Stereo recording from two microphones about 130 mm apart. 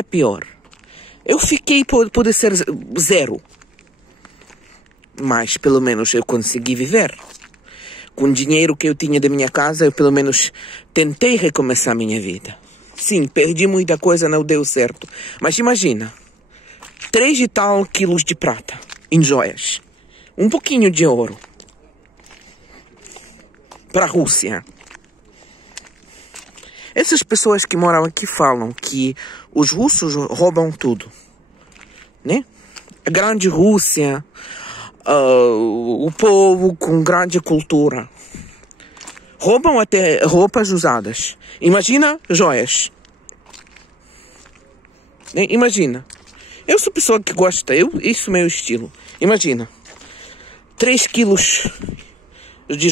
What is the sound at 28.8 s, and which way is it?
Speech, 30° left (ahead or behind).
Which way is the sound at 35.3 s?
50° left (ahead or behind).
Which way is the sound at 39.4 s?
60° left (ahead or behind).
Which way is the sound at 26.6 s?
40° left (ahead or behind).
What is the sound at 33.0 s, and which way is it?
Speech, 45° left (ahead or behind).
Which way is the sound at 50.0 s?
50° left (ahead or behind).